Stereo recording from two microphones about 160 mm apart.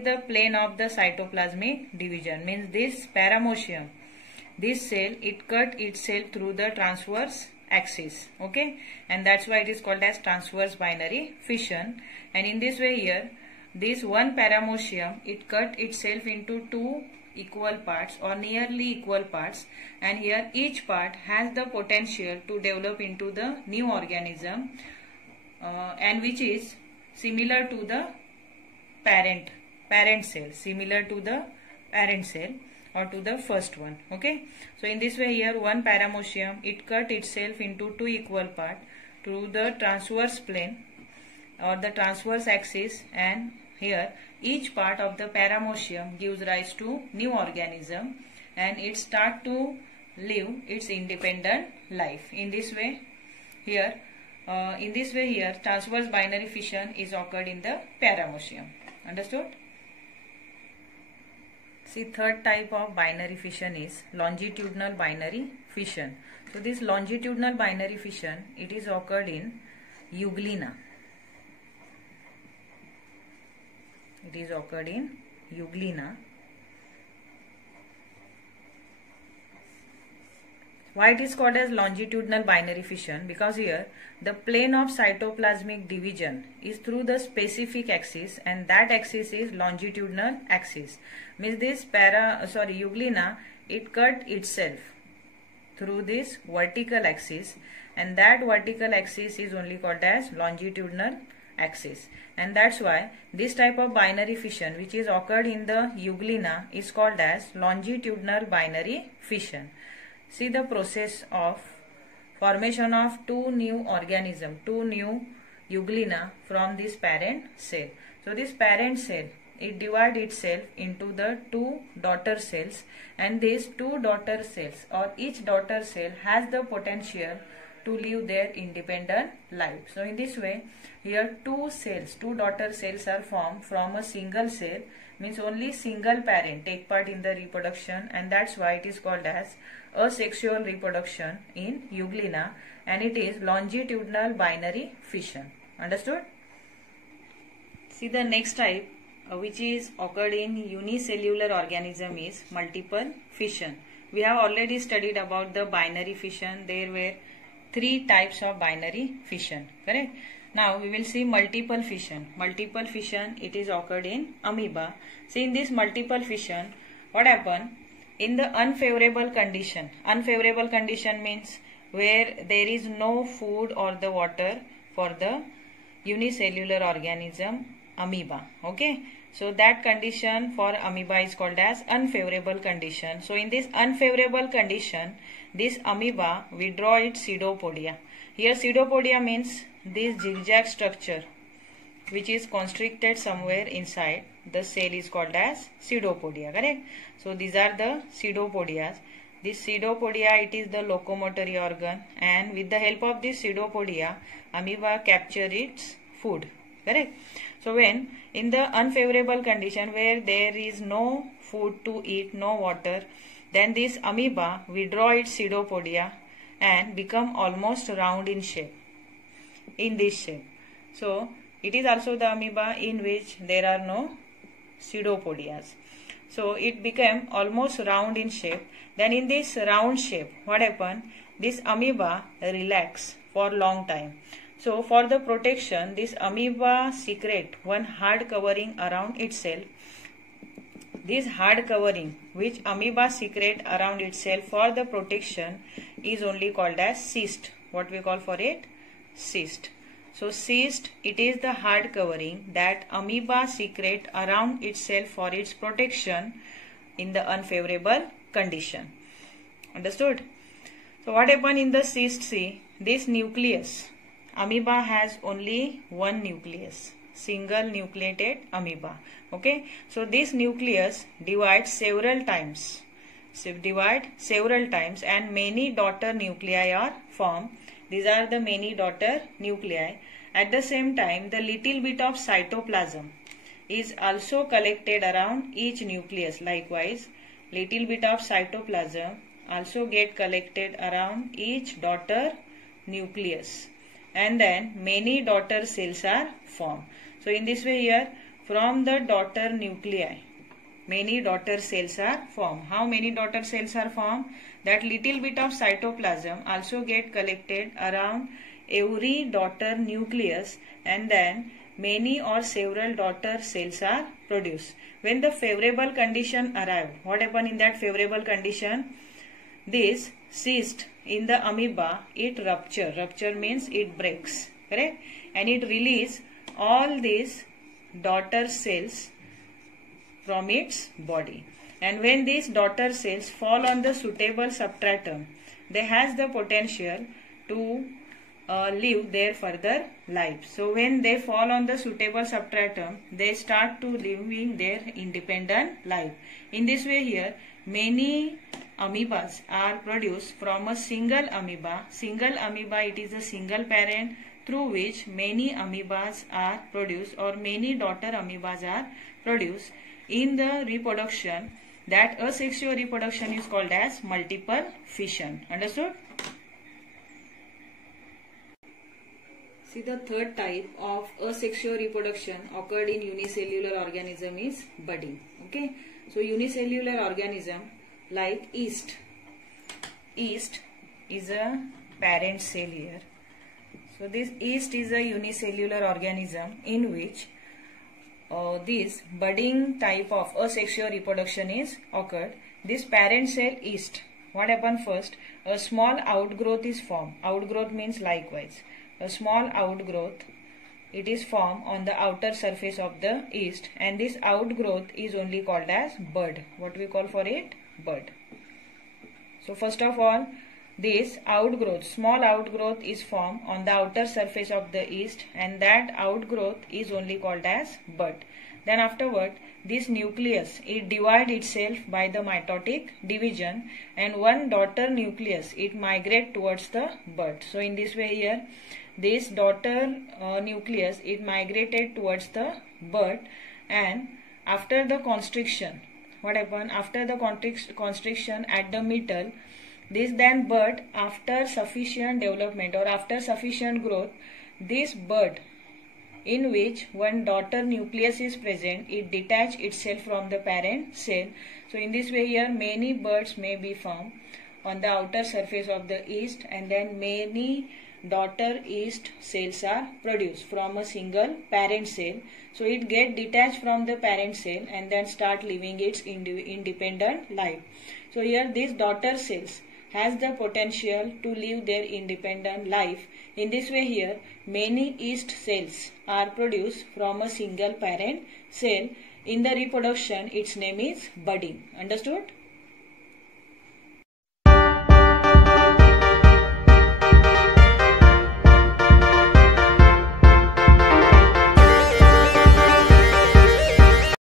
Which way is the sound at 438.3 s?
70° left (ahead or behind).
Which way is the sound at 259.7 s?
45° left (ahead or behind).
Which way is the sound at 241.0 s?
45° left (ahead or behind).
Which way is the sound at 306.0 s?
60° left (ahead or behind).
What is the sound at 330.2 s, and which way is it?
A woman's voice, 50° left (ahead or behind).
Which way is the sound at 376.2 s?
75° left (ahead or behind).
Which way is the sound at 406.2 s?
60° left (ahead or behind).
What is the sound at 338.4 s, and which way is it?
Speech, 50° left (ahead or behind).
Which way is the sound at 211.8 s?
50° left (ahead or behind).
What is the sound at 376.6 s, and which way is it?
A woman's voice, 75° left (ahead or behind).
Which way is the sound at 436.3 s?
80° left.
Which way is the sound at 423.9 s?
70° left (ahead or behind).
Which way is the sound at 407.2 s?
70° left (ahead or behind).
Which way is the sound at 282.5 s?
50° left (ahead or behind).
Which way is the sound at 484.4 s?
Centre (ahead or behind).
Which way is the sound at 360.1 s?
60° left (ahead or behind).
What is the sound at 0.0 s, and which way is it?
Speech, 90° left.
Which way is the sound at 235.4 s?
40° left (ahead or behind).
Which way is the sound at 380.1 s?
90° left.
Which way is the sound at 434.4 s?
75° left (ahead or behind).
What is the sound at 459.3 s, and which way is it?
Speech, 55° left (ahead or behind).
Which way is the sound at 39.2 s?
90° left.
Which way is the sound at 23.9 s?
90° left.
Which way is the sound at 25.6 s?
90° left.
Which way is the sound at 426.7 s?
60° left (ahead or behind).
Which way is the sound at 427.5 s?
80° left.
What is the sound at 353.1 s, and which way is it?
Speech, 60° left (ahead or behind).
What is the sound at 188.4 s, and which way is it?
A woman's voice, 55° left (ahead or behind).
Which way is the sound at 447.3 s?
60° left (ahead or behind).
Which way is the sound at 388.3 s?
90° left.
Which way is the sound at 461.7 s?
65° left (ahead or behind).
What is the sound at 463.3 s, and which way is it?
Speech, 60° left (ahead or behind).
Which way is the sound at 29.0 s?
90° left.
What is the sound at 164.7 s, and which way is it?
Speech, 45° left (ahead or behind).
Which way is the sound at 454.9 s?
90° left.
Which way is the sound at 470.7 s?
60° left (ahead or behind).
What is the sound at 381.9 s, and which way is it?
A woman's voice, 90° left.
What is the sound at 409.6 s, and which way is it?
A woman's voice, 80° left.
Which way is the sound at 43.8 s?
90° left.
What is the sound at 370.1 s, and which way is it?
Speech, 80° left.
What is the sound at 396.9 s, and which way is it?
Speech, 65° left (ahead or behind).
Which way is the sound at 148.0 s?
50° left (ahead or behind).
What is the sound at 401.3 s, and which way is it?
Speech, 65° left (ahead or behind).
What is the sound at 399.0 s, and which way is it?
Speech, 80° left.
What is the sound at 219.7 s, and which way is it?
A woman's voice, 45° left (ahead or behind).